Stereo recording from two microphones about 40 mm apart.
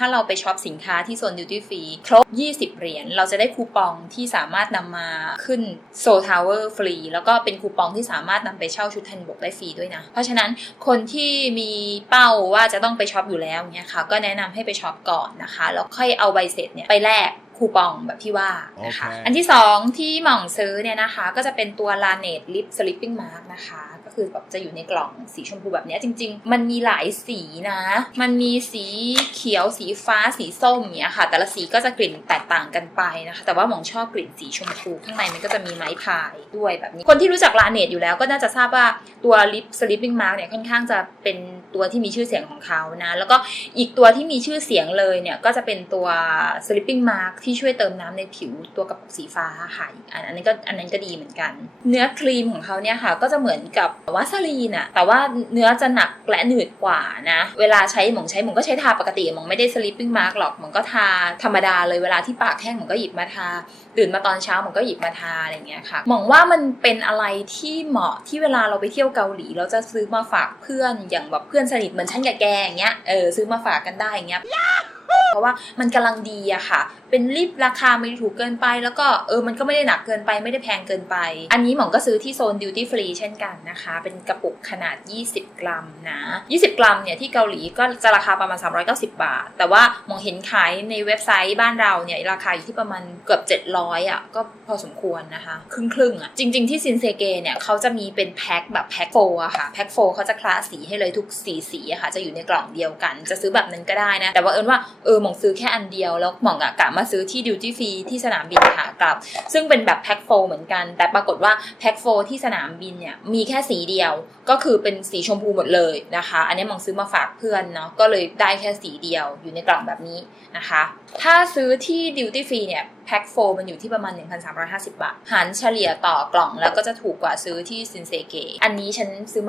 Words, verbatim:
ถ้าเราไปช็อปสินค้าที่โซนดิวตี้ฟรีครบยี่สิบเหรียญเราจะได้คูปองที่สามารถนำมาขึ้นโซลทาวเวอร์ฟรีแล้วก็เป็นคูปองที่สามารถนำไปเช่าชุดฮันบกได้ฟรีด้วยนะเพราะฉะนั้นคนที่มีเป้าว่าจะต้องไปช็อปอยู่แล้วเนี่ยค่ะก็แนะนำให้ไปช็อปก่อนนะคะแล้วค่อยเอาใบเสร็จเนี่ยไปแลกคูปองแบบที่ว่านะคะ okay. อันที่สองที่หม่องซื้อเนี่ยนะคะก็จะเป็นตัว Laneige Lip Sleeping Mask นะคะก็คือแบบจะอยู่ในกล่องสีชมพูแบบนี้จริงๆมันมีหลายสีนะมันมีสีเขียวสีฟ้าสีส้มเนี่ยค่ะแต่ละสีก็จะกลิ่นแตกต่างกันไปนะคะแต่ว่าหม่องชอบกลิ่นสีชมพูข้างในมันก็จะมีไม้พายด้วยแบบนี้คนที่รู้จัก Laneige อยู่แล้วก็น่าจะทราบว่าตัว Lip Sleeping Mask เนี่ยค่อนข้างจะเป็นตัวที่มีชื่อเสียงของเขานะแล้วก็อีกตัวที่มีชื่อเสียงเลยเนี่ยก็จะเป็นตัว Sleeping Mask ที่ช่วยเติมน้ำในผิวตัวกระปุกสีฟ้าค่ะอันนั้นก็อันนั้นก็ดีเหมือนกันเนื้อครีมของเขาเนี่ยค่ะก็จะเหมือนกับวาสลีนอะแต่ว่าเนื้อจะหนักและหนืดกว่านะเวลาใช้หม่องใช้หม่องก็ใช้ทาปกติหม่องไม่ได้ Sleeping Mask หรอกหม่องก็ทาธรรมดาเลยเวลาที่ปากแห้งหม่องก็หยิบมาทาตื่นมาตอนเช้าหม่องก็หยิบมาทาอะไรอย่างเงี้ยค่ะหม่องว่ามันเป็นอะไรที่เหมาะที่เวลาเราไปเที่ยวเกาหลีเราจะซื้อมาฝากเพื่อนอย่างแบบเพื่อนสนิทเหมือนฉันกับแกอย่างเงี้ยเออซื้อมาฝากกันได้อย่างเงี้ยเพราะว่ามันกำลังดีอะค่ะเป็นลิปราคาไม่ถูกเกินไปแล้วก็เออมันก็ไม่ได้หนักเกินไปไม่ได้แพงเกินไปอันนี้หม่องก็ซื้อที่โซนดิวตี้ฟรีเช่นกันนะคะเป็นกระปุกขนาดยี่สิบกรัมนะยี่สิบกรัมเนี่ยที่เกาหลีก็จะราคาประมาณสามร้อยเก้าสิบบาทแต่ว่าหม่องเห็นขายในเว็บไซต์บ้านเราเนี่ยราคาอยู่ที่ประมาณเกือบเจ็ดร้อยอ่ะก็พอสมควรนะคะครึ่งๆอ่ะจริงๆที่ซินเซเกเนี่ยเขาจะมีเป็นแพ็คแบบแพ็คโฟอะค่ะแพ็คโฟเขาจะคลาสสีให้เลยทุกสีสีอะค่ะจะอยู่ในกล่องเดียวกันจะซื้อแบบนั้นก็ได้นะแต่ว่าเอิญว่าเออหม่องซื้อแค่อันเดียวแล้วหม่องอะกะมาซื้อที่ดิวตี้ฟรีที่สนามบินขากลับซึ่งเป็นแบบแพ็คโฟเหมือนกันแต่ปรากฏว่าแพ็คโฟที่สนามบินเนี่ยมีแค่สีเดียวก็คือเป็นสีชมพูหมดเลยนะคะอันนี้หม่องซื้อมาฝากเพื่อนเนาะก็เลยได้แค่สีเดียวอยู่ในกล่องแบบนี้นะคะถ้าซื้อที่ดิวตี้ฟรีเนี่ยแพ็คโฟมันอยู่ที่ประมาณ หนึ่งพันสามร้อยห้าสิบ บาทหารเฉลี่ยต่อกล่องแล้วก็จะถูกกว่าซื้อที่ซินเซเกะอันนี้ฉันซื้อมา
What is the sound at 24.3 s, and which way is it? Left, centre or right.
A woman's voice, centre.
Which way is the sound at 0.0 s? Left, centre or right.
Centre.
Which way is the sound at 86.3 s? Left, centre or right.
Centre.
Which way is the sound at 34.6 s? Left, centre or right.
Centre.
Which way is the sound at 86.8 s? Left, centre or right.
Centre.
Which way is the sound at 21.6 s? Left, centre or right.
Centre.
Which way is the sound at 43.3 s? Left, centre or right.
Centre.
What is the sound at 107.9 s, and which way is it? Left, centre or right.
Speech, centre.